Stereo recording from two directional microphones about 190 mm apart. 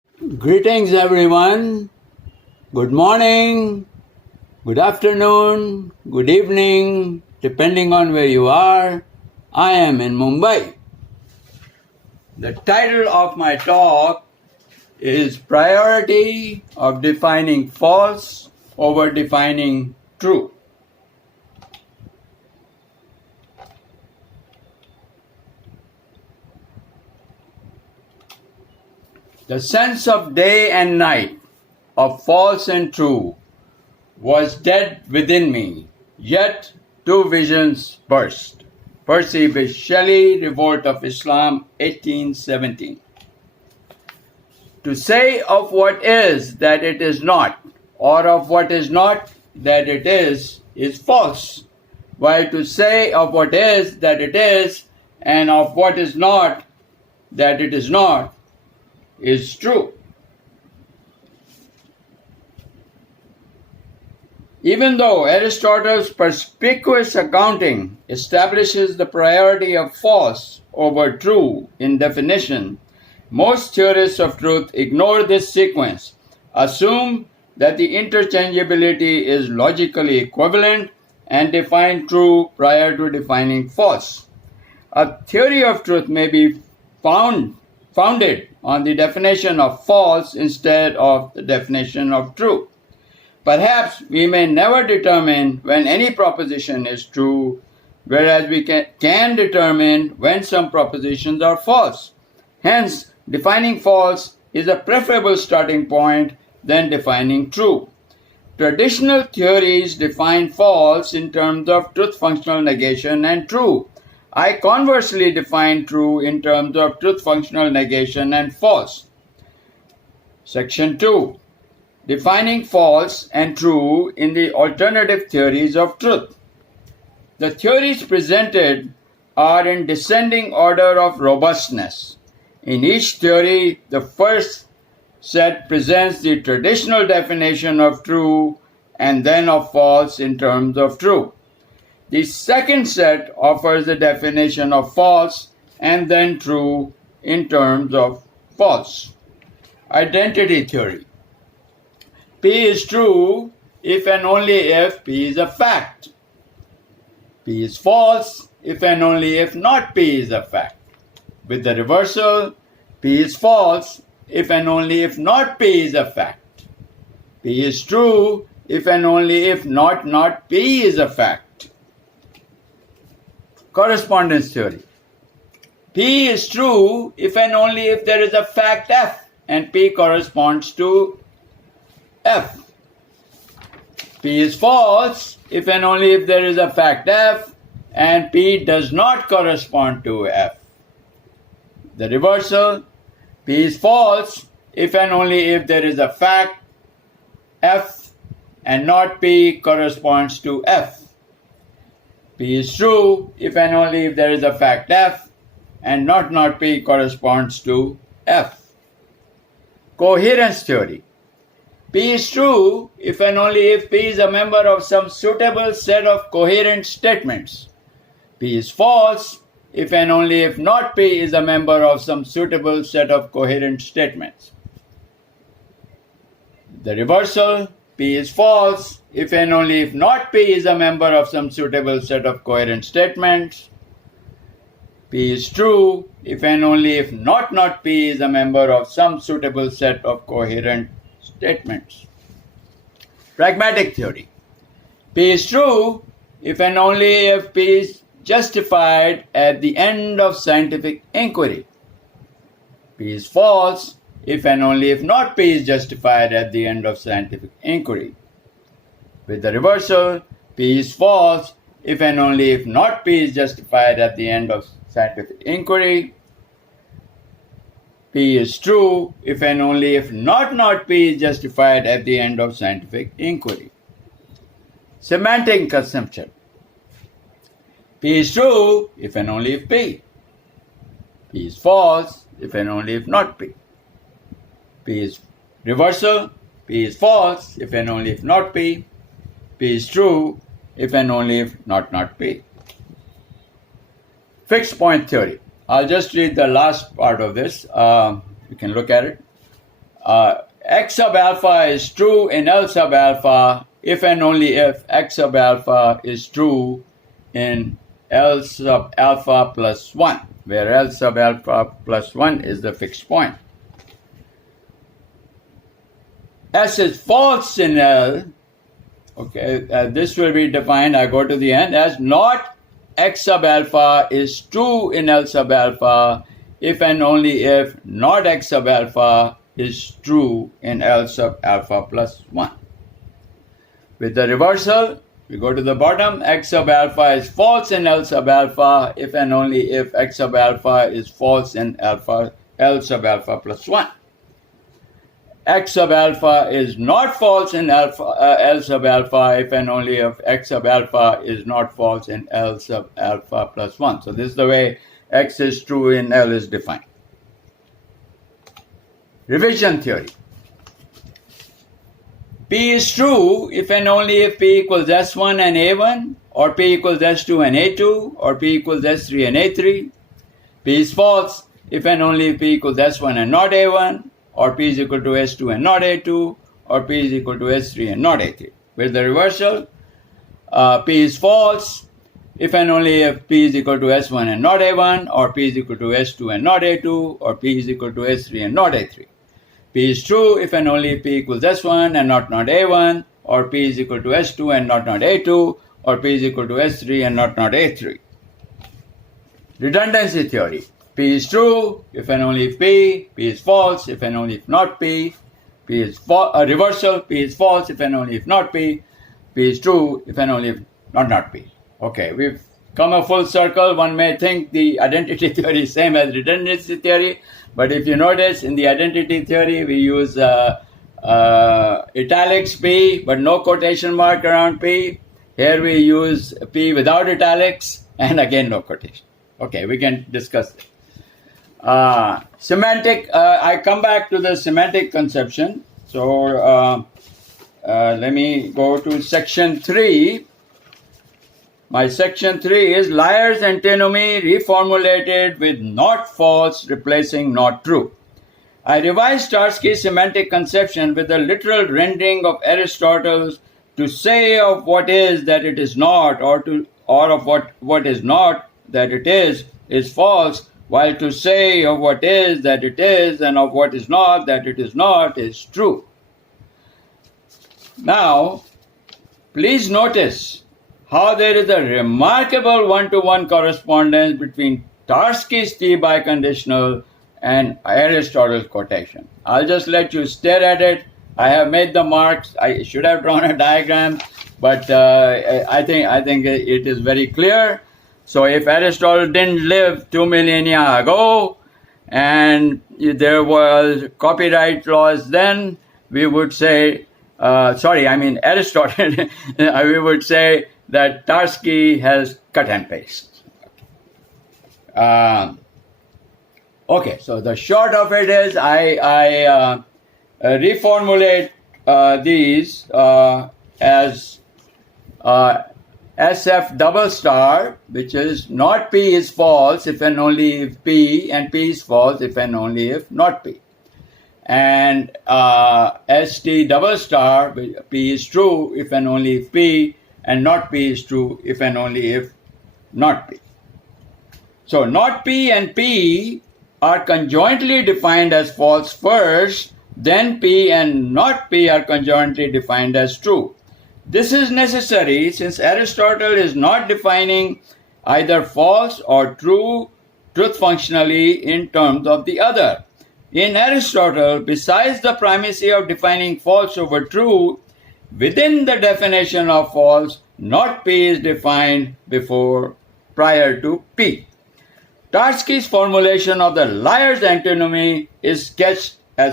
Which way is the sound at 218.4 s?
30° left (ahead or behind).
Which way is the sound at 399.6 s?
20° left (ahead or behind).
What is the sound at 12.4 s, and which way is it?
Speech, 55° left (ahead or behind).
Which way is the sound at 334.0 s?
15° left (ahead or behind).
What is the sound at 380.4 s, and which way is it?
Speech, 30° left (ahead or behind).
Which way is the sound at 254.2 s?
40° left (ahead or behind).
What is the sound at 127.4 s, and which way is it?
Speech, 30° left (ahead or behind).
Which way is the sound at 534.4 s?
30° left (ahead or behind).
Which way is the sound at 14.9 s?
40° left (ahead or behind).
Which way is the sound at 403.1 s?
35° left (ahead or behind).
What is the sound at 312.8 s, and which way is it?
Speech, 40° left (ahead or behind).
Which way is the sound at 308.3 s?
40° left (ahead or behind).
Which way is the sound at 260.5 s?
25° left (ahead or behind).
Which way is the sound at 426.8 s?
30° left (ahead or behind).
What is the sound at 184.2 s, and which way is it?
Speech, 30° left (ahead or behind).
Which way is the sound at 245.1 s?
30° left (ahead or behind).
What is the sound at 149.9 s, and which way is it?
Speech, 35° left (ahead or behind).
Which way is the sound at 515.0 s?
15° left (ahead or behind).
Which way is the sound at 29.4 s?
30° left (ahead or behind).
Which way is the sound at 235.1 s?
20° left (ahead or behind).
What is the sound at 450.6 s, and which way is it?
Speech, 35° left (ahead or behind).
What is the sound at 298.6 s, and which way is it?
Speech, 25° left (ahead or behind).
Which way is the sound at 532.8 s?
30° left (ahead or behind).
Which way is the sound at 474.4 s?
30° left (ahead or behind).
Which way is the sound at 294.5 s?
10° left (ahead or behind).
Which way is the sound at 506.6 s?
40° left (ahead or behind).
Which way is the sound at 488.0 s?
10° left (ahead or behind).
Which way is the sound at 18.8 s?
30° left (ahead or behind).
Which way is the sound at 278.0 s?
35° left (ahead or behind).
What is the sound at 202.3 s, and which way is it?
Speech, 30° left (ahead or behind).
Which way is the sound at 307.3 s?
40° left (ahead or behind).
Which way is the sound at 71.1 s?
30° left (ahead or behind).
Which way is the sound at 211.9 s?
25° left (ahead or behind).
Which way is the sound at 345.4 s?
25° left (ahead or behind).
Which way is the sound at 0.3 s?
30° left (ahead or behind).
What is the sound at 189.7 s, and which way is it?
Speech, 40° left (ahead or behind).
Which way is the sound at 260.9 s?
35° left (ahead or behind).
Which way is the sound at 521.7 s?
20° left (ahead or behind).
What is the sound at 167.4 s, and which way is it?
Speech, 25° left (ahead or behind).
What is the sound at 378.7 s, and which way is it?
Speech, 45° left (ahead or behind).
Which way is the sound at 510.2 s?
40° left (ahead or behind).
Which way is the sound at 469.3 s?
30° left (ahead or behind).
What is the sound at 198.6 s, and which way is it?
Speech, 35° left (ahead or behind).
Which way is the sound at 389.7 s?
35° left (ahead or behind).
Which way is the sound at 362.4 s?
35° left (ahead or behind).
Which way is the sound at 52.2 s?
20° left (ahead or behind).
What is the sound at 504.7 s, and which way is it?
Mantra, 40° left (ahead or behind).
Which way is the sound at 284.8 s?
20° left (ahead or behind).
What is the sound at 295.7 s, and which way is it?
Speech, 30° left (ahead or behind).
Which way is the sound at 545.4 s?
45° left (ahead or behind).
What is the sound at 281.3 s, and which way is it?
Speech, 25° left (ahead or behind).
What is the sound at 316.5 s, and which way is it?
Speech, 25° left (ahead or behind).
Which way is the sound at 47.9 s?
15° left (ahead or behind).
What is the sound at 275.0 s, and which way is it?
Speech, 10° left (ahead or behind).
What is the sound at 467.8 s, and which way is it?
Speech, 30° left (ahead or behind).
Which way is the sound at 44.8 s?
10° left (ahead or behind).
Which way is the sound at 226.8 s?
30° left (ahead or behind).